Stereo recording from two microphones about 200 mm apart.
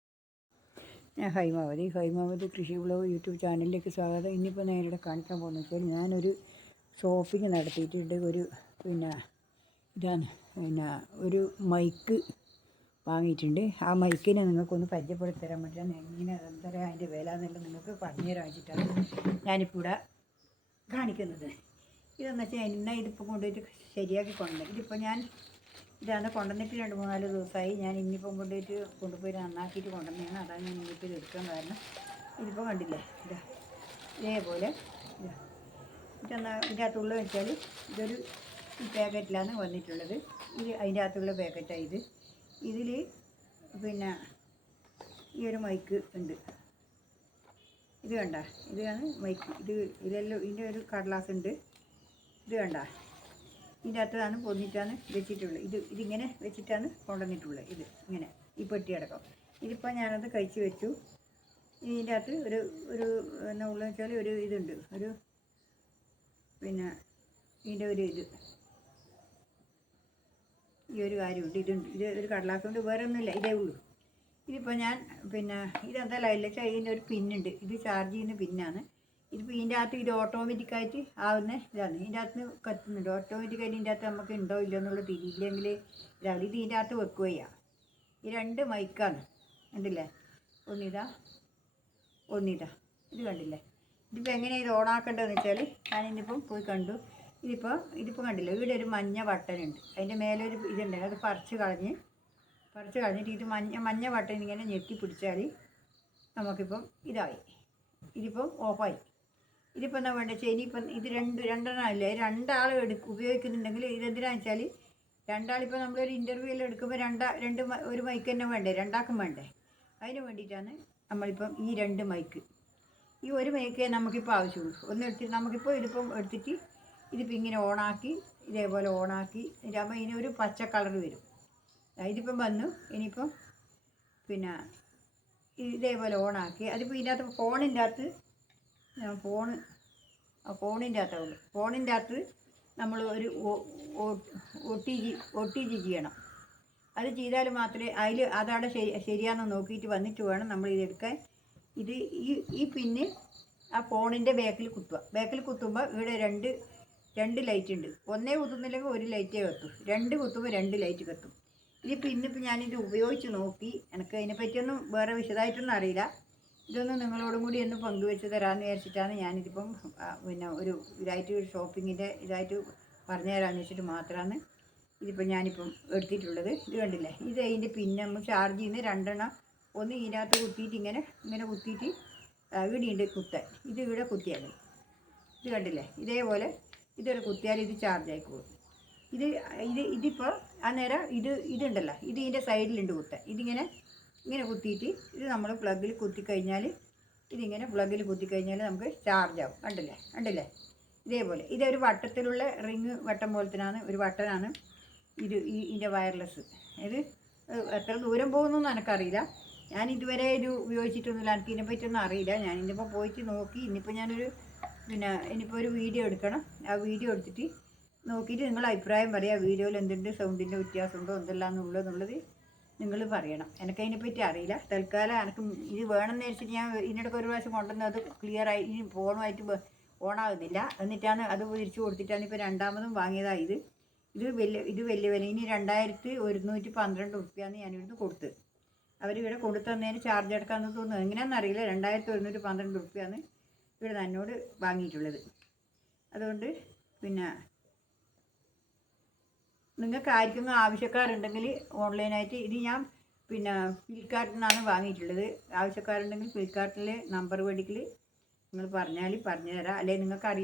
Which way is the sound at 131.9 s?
5° left (ahead or behind).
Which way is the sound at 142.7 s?
5° left (ahead or behind).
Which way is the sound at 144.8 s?
5° left (ahead or behind).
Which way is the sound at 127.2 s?
Centre (ahead or behind).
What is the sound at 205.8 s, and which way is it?
A woman's voice, 5° left (ahead or behind).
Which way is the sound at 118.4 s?
5° left (ahead or behind).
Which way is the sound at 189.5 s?
Centre (ahead or behind).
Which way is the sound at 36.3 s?
Centre (ahead or behind).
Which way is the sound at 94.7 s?
Centre (ahead or behind).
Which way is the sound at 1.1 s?
Centre (ahead or behind).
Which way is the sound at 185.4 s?
5° left (ahead or behind).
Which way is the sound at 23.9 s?
Centre (ahead or behind).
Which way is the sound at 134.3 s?
5° left (ahead or behind).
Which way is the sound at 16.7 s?
5° left (ahead or behind).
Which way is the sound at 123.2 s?
Centre (ahead or behind).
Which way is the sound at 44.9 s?
Centre (ahead or behind).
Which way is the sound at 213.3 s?
Centre (ahead or behind).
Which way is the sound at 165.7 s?
5° left (ahead or behind).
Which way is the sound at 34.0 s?
Centre (ahead or behind).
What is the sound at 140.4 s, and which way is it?
Speech, 5° left (ahead or behind).